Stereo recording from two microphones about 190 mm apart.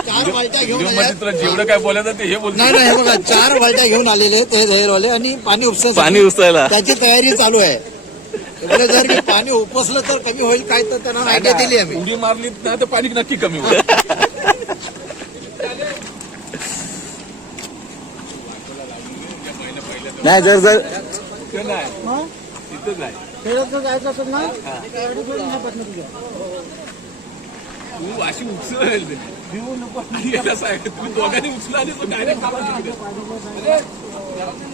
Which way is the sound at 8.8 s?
45° left (ahead or behind).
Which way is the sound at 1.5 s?
Centre (ahead or behind).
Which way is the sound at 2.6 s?
50° left (ahead or behind).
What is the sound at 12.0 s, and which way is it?
A man's voice, 30° right (ahead or behind).